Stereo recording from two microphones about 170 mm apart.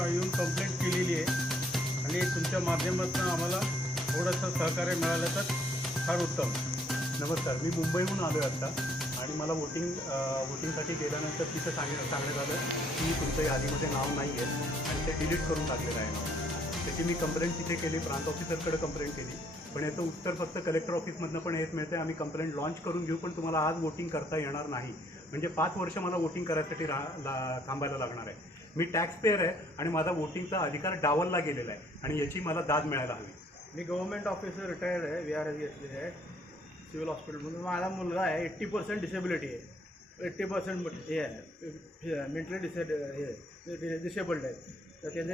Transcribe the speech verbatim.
येऊन कंप्लेंट केलेली आहे आणि तुमच्या माध्यमातून आम्हाला थोडंसं सहकार्य मिळालं तर फार उत्तम. नमस्कार, मी मुंबईहून आलो आहे आत्ता आणि मला वोटिंग वोटिंगसाठी गेल्यानंतर तिथं सांग सांगण्यात आलं की तुमच्या यादीमध्ये नाव नाही आहे आणि ते डिलीट करून टाकलेलं आहे नाव. त्याची मी कंप्लेंट तिथे केली, प्रांत ऑफिसरकडे कंप्लेंट केली, पण याचं उत्तर फक्त कलेक्टर ऑफिसमधनं पण हेच मिळतं आहे, आम्ही कंप्लेंट लॉन्च करून घेऊ पण तुम्हाला आज वोटिंग करता येणार नाही. म्हणजे पाच वर्ष मला वोटिंग करायसाठी रा ला थांबायला लागणार आहे. मी टॅक्स पेअर आहे आणि माझा वोटिंगचा अधिकार डावलला गेलेला आहे आणि याची मला दाद मिळायला हवी. मी गव्हर्नमेंट ऑफिसर रिटायर्ड आहे, व्ही आर एस घेतलेले आहे सिव्हिल हॉस्पिटलमधून. माझा मुलगा आहे, एट्टी पर्सेंट डिसेबिलिटी आहे, एट्टी पर्सेंट हे आहे मेंटली डिसे हे डिसेबल्ड आहे. तर त्याचे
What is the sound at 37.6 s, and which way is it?
A man's voice, 5° left (ahead or behind).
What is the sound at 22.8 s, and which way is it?
A man's voice, 15° left (ahead or behind).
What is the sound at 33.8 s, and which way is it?
A man's voice, 5° left (ahead or behind).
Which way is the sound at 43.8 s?
Centre (ahead or behind).